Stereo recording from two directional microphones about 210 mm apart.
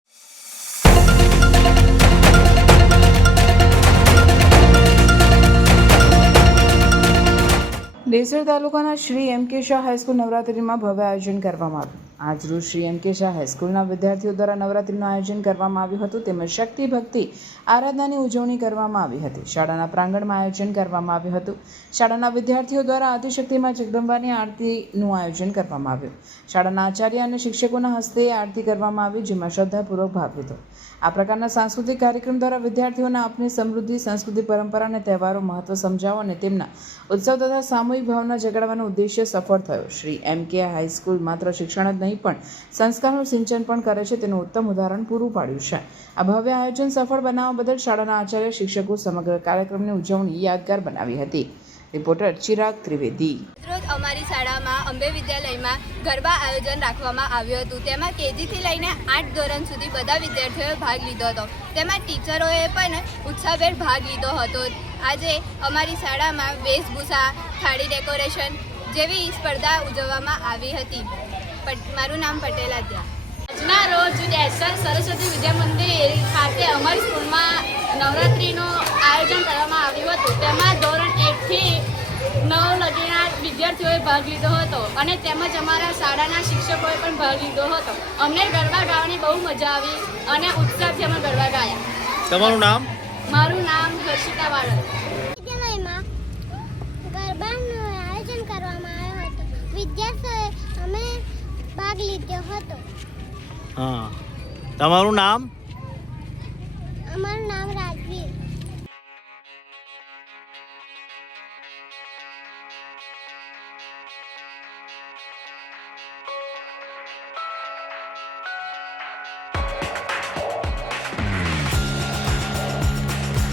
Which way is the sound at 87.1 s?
Centre (ahead or behind).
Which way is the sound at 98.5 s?
5° right (ahead or behind).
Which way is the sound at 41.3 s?
20° right (ahead or behind).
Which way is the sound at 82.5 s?
5° right (ahead or behind).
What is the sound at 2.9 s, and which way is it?
Music, centre (ahead or behind).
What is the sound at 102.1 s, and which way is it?
Speech, 5° right (ahead or behind).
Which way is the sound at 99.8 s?
5° right (ahead or behind).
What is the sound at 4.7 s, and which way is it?
Music, centre (ahead or behind).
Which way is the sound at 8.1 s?
10° right (ahead or behind).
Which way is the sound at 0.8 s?
Centre (ahead or behind).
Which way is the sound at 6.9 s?
Centre (ahead or behind).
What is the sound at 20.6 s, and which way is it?
A woman's voice, 20° right (ahead or behind).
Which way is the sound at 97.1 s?
5° right (ahead or behind).